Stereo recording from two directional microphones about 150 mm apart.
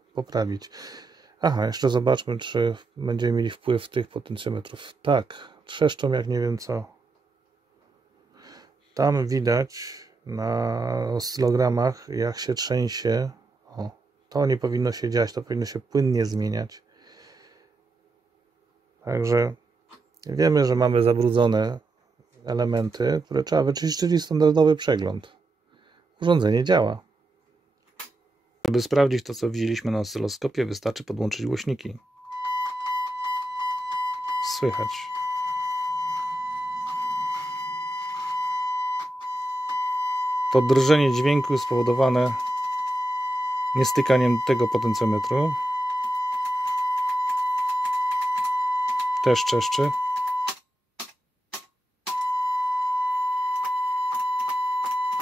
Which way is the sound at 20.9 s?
40° right (ahead or behind).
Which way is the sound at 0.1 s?
30° right (ahead or behind).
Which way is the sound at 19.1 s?
20° right (ahead or behind).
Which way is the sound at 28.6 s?
Centre (ahead or behind).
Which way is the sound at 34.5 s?
Centre (ahead or behind).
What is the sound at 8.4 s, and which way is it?
Speech, 25° right (ahead or behind).